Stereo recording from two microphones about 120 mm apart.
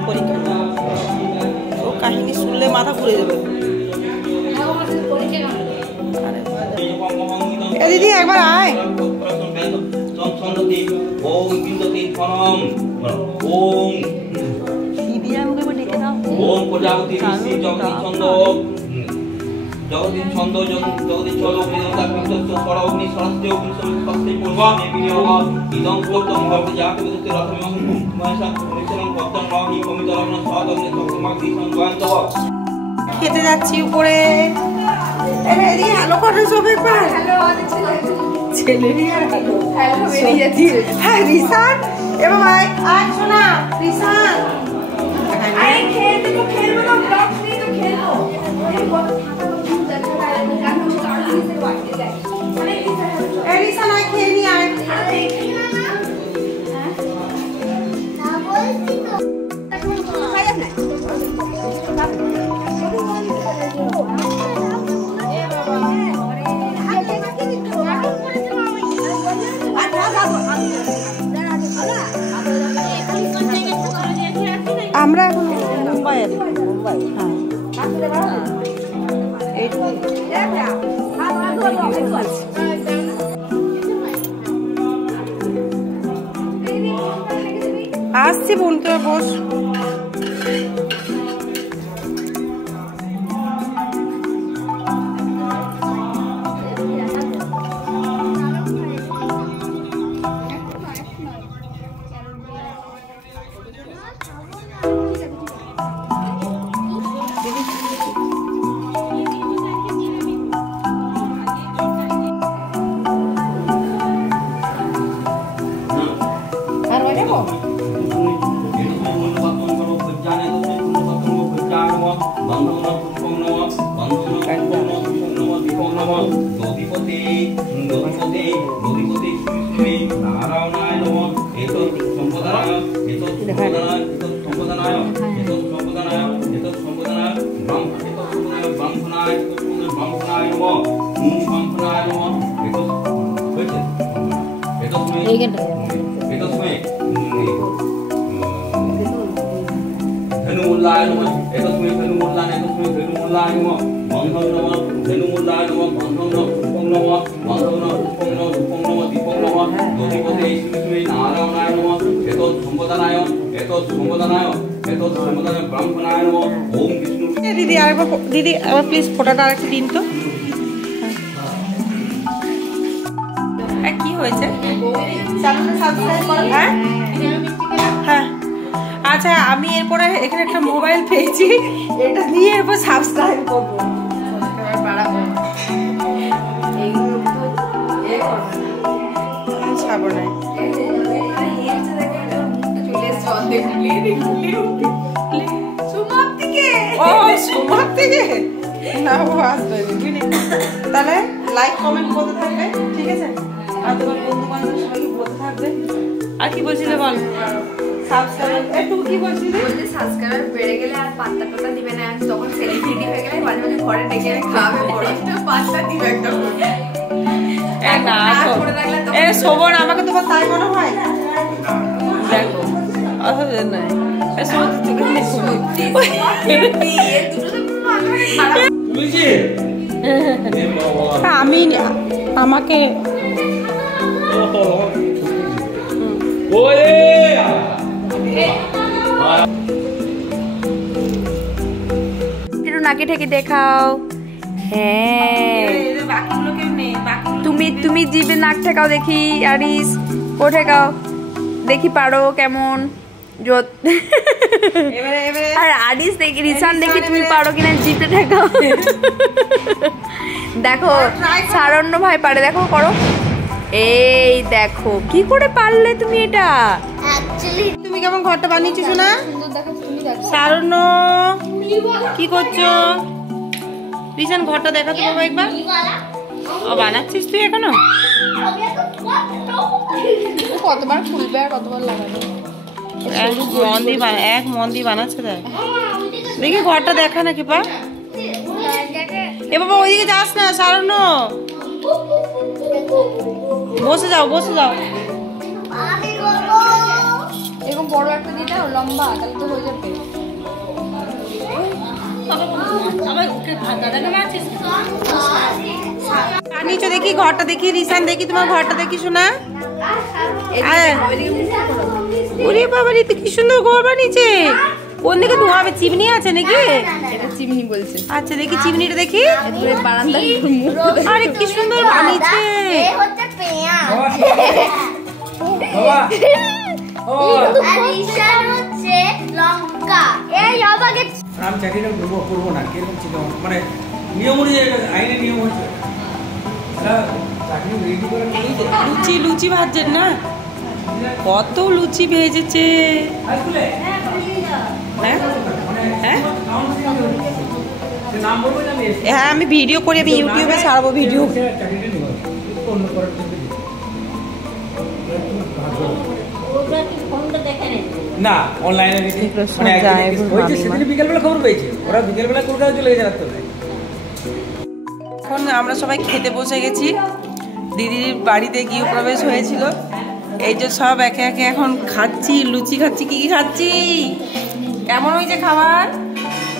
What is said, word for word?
পরীক্ষা ও কাহিনী শুনলে মাথা ঘুরে যাবে। এ দিদি একবার আয়। দিদি আমাকে একবার ডেকে দাও। ওম প্রজাপতি ঋষি জগদীশ ছন্দ জগদীশ ছন্দ জগদীশ ছন্দ বেদতা কৃতস্য সরগ্নি সরস্তে অগ্নি সরস্তে পূর্বম বিনিয়োগ ইদং কোর্তম ভবতি জাতবিদতে রথমং মহেশা পরিচরণ পদ্মং মহি কমিতরণ সাদগ্নি তকমাগি সংগান্তব। খেতে যাচ্ছি উপরে। আরে রে হ্যালো করে সব একবার হ্যালো ছেলেরই হ্যালো হ্যালো বেরিয়ে যাচ্ছি। হ্যাঁ রিসান এ বাবা আয় শোনা রিসান আরে খেলতে তো খেলবো না ব্লগ নিয়ে তো খেলবো। এই কত থাকা কিছু দেখা যায় না গান কিছু আর দিতে বাকি যায় মানে এই রিসান আয় খেলি আয় আরে খেলি না না হ্যাঁ না বলছি তো খাই না আমরা এখন মুম্বাই আছি মুম্বাই হ্যাঁ এইটু আসছি বোন তো বস। দিদি আরেকবার দিদি আবার প্লিজ ফটোটা আরেকটা দিন তো। কি হয়েছে হ্যাঁ হ্যাঁ আচ্ছা আমি এরপরে এখানে একটা মোবাইল পেয়েছি এটা নিয়ে এরপর সাবস্ক্রাইব করবো। ছাড়বো না তাহলে লাইক কমেন্ট করতে থাকবে ঠিক আছে। আর তোমার বন্ধু বান্ধব সবাইকে বলতে থাকবে। আর কি বলছিলে বল? সাবস্ক্রাইবার একটু কি বলছিলে? বলতে সাবস্ক্রাইবার বেড়ে গেলে আর পাত্তা পাত্তা দিবে না, তখন সেলিব্রিটি হয়ে গেলে মাঝে মাঝে ঘরে ডেকে খাওয়াবে, বড় পাত্তা দিবে একটা করে। এক না করে রাখলে তো এ শোভন আমাকে তোমার তাই মনে হয়? দেখো আসলে নাই এ সত্যি তুমি সত্যি এই দুটো তো ভালো খারাপ বুঝি। আমি আমাকে ওরে একটু নাকে ঠেকে দেখাও। হ্যাঁ তুমি তুমি জিভে নাক ঠেকাও দেখি। আরিস ও ঠেকাও দেখি পারো কেমন। আর আরিস দেখি রিসান দেখি তুমি পারো কিনা জিভে ঠেকাও। দেখো সারণ্য ভাই পারে, দেখো করো। এই দেখো কি করে পারলে তুমি এটা। তুমি কেমন ঘরটা বানিয়েছো শোনা? সারণ্য কি করছো? রিসান ঘরটা দেখাতে বাবা একবার। ও বানাচ্ছিস তুই এখনো? কতবার খুলবে আর কতবার লাগাবে? এক মন দিয়ে এক মন দিয়ে বানাচ্ছে দেখ। দেখি ঘরটা দেখা না কিপা। এ বাবা ওইদিকে যাস না সারণ্য, বসে যাও বসে যাও। এরকম বড় একটা দিয়ে দাও লম্বা, তাহলে তো হয়ে যাবে। বানিয়েছো দেখি ঘরটা দেখি। রিসান দেখি তোমার ঘরটা দেখি শোনা। ওরে বাবা রে কি সুন্দর ঘর বানিয়েছে। কোন দিকে ধোয়াবে? চিমনি আছে নাকি? এটা চিমনি বলছে। আচ্ছা দেখি চিমনিটা দেখি। বারান্দা আরে কি সুন্দর বানিয়েছে। এই হচ্ছে পেয়া বাবা আর রিসান হচ্ছে লঙ্কা। এই আবাকে আমি চাকরিটা করব না কেন চিন্তা মানে নিয়ম অনুযায়ী আইনে নিয়ম হচ্ছে চাকরি রেডি করে লুচি লুচি ভাজছেন না? কত লুচি ভেজেছে। হ্যাঁ আমি ভিডিও করে আমি ইউটিউবে ছাড়বো ভিডিও। না অনলাইনে বিকেলবেলা খবর পেয়েছি, ওরা বিকেলবেলা কলকাতা চলে গেছে রাত্রে। এখন আমরা সবাই খেতে বসে গেছি। দিদির বাড়িতে গৃহপ্রবেশ হয়েছিল, এই যে সব একে একে এখন খাচ্ছি, লুচি খাচ্ছি। কি কি খাচ্ছি? কেমন হয়েছে খাবার?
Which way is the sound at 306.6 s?
5° left (ahead or behind).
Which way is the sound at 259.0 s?
10° right (ahead or behind).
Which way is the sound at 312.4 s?
10° right (ahead or behind).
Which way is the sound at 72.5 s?
15° right (ahead or behind).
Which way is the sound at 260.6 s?
10° left (ahead or behind).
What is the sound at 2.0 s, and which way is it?
Speech, 20° right (ahead or behind).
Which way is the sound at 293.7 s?
25° left (ahead or behind).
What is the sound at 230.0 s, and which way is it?
Speech, 10° right (ahead or behind).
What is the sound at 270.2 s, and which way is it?
Music, 15° left (ahead or behind).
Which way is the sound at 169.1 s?
Centre (ahead or behind).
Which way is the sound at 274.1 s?
5° left (ahead or behind).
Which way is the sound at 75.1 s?
25° left (ahead or behind).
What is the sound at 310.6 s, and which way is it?
Speech, centre (ahead or behind).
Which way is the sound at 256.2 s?
10° right (ahead or behind).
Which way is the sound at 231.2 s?
25° left (ahead or behind).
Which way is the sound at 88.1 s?
15° right (ahead or behind).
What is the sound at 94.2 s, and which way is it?
Music, centre (ahead or behind).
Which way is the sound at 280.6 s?
45° right (ahead or behind).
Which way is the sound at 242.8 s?
Centre (ahead or behind).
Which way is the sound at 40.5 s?
20° left (ahead or behind).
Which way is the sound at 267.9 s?
15° left (ahead or behind).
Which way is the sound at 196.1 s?
Centre (ahead or behind).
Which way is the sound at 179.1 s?
10° left (ahead or behind).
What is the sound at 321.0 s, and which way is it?
A woman's voice, 5° right (ahead or behind).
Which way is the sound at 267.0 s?
30° right (ahead or behind).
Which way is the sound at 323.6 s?
20° right (ahead or behind).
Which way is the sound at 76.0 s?
50° left (ahead or behind).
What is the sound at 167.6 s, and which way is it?
A woman's voice, 15° left (ahead or behind).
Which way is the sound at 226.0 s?
5° left (ahead or behind).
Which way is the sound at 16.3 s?
Centre (ahead or behind).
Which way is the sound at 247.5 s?
5° right (ahead or behind).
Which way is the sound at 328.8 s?
15° right (ahead or behind).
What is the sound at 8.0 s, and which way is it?
A woman's voice, 15° right (ahead or behind).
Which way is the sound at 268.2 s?
25° left (ahead or behind).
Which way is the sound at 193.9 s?
Centre (ahead or behind).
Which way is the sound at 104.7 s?
Centre (ahead or behind).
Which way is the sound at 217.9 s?
Centre (ahead or behind).